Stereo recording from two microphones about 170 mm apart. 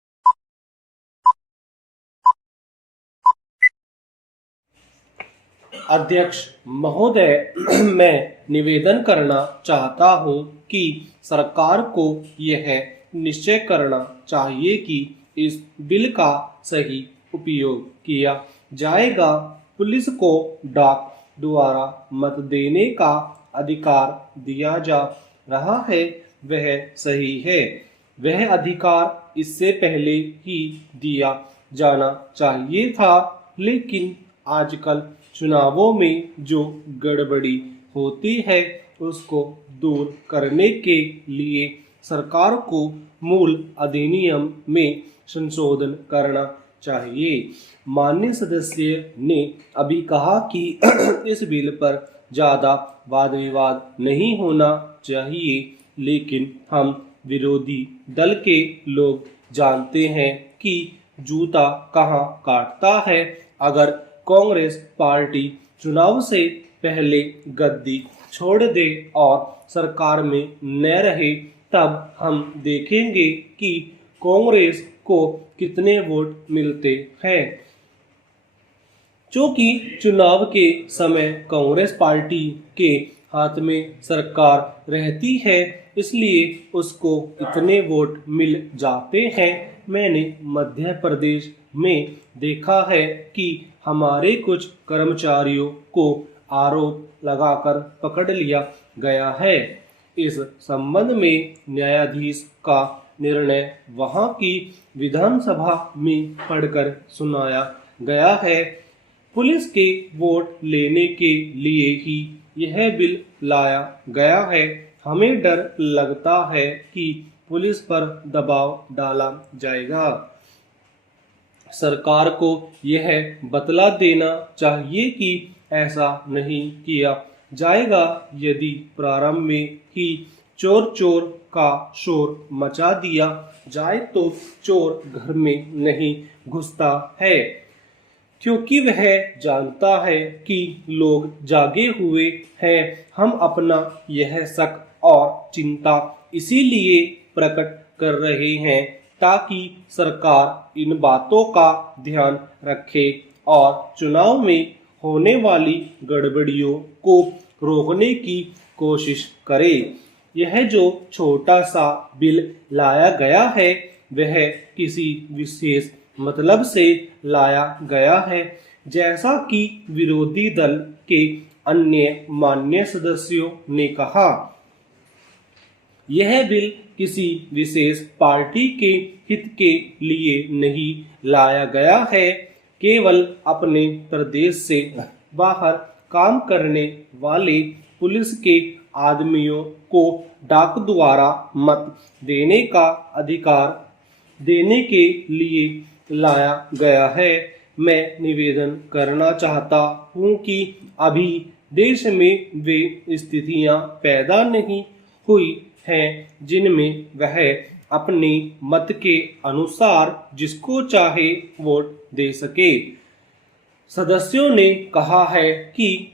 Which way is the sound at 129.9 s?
35° right (ahead or behind).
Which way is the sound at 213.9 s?
35° right (ahead or behind).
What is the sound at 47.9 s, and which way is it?
Speech, 35° right (ahead or behind).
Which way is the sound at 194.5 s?
35° right (ahead or behind).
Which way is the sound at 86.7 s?
30° right (ahead or behind).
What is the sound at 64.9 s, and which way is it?
Speech, 35° right (ahead or behind).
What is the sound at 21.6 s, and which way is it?
Speech, 35° right (ahead or behind).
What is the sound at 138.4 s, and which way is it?
Speech, 35° right (ahead or behind).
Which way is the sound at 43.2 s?
40° right (ahead or behind).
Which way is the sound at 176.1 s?
35° right (ahead or behind).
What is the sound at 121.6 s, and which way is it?
Speech, 35° right (ahead or behind).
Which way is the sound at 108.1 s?
35° right (ahead or behind).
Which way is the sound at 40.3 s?
40° right (ahead or behind).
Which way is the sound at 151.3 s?
35° right (ahead or behind).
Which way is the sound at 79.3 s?
30° right (ahead or behind).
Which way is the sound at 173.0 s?
35° right (ahead or behind).